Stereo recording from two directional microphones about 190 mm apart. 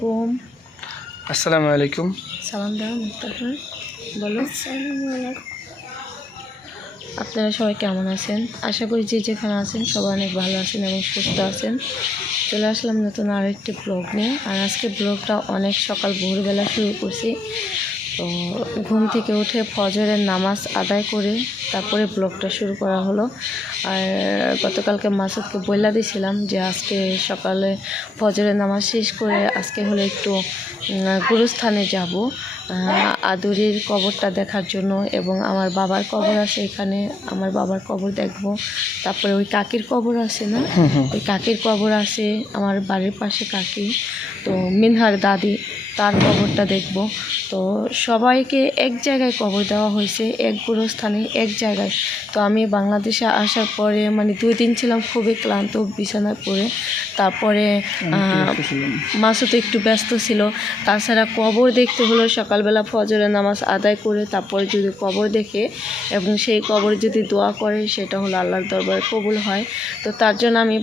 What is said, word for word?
আসসালামু আলাইকুম। সালাম দাও মুস্তাফা, বলো। আসসালামু আলাইকুম। আপনারা সবাই কেমন আছেন? আশা করি যে যেখানে আছেন সবাই অনেক ভালো আছেন এবং সুস্থ আছেন। চলে আসলাম নতুন আরেকটি ব্লগ নিয়ে। আর আজকে ব্লগটা অনেক সকাল ভোরবেলা শুরু করছি। তো ঘুম থেকে উঠে ফজরের নামাজ আদায় করে তারপরে ব্লগটা শুরু করা হলো। আর গতকালকে মাসুদকে বইলা দিয়েছিলাম যে আজকে সকালে ফজরের নামাজ শেষ করে আজকে হলো একটু গুরুস্থানে যাব আদুরির কবরটা দেখার জন্য, এবং আমার বাবার কবর আছে এখানে, আমার বাবার কবর দেখব। তারপরে ওই কাকির কবর আছে না, ওই কাকির কবর আছে আমার বাড়ির পাশে কাকি, তো মিনহার দাদি, তার কবরটা দেখব। তো সবাইকে এক জায়গায় কবর দেওয়া হয়েছে, এক গুরুস্থানে এক জায়গায়। তো আমি বাংলাদেশে আসার পরে মানে দুই দিন ছিলাম খুবই ক্লান্ত বিছানায় পড়ে। তারপরে মাসুদ একটু ব্যস্ত ছিল। তাছাড়া কবর দেখতে হলো সকালবেলা ফজরের নামাজ আদায় করে তারপরে যদি কবর দেখে এবং সেই কবর যদি দোয়া করে সেটা হলো আল্লাহর দরবারে কবুল হয়। তো তার জন্য আমি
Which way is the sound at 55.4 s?
10° left (ahead or behind).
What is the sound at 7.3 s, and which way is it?
Speech, 5° right (ahead or behind).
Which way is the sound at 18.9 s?
5° left (ahead or behind).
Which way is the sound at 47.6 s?
5° left (ahead or behind).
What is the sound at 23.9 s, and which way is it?
Speech, 5° left (ahead or behind).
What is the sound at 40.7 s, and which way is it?
Speech, 15° left (ahead or behind).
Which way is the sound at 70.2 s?
5° right (ahead or behind).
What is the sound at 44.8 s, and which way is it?
Speech, 5° right (ahead or behind).